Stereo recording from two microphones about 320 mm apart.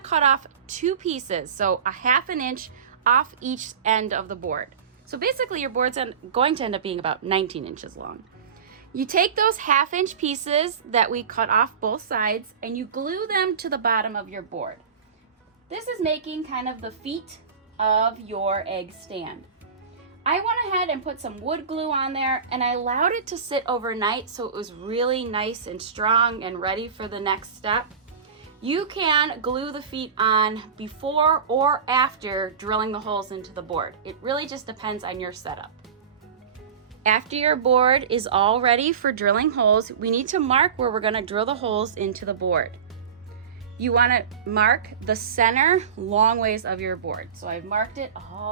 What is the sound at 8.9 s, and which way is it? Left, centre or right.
A woman's voice, right.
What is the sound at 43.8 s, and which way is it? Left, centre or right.
A woman's voice, right.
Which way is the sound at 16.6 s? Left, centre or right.
Right.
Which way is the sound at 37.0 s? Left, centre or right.
Right.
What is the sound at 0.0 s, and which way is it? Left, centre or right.
A woman's voice, right.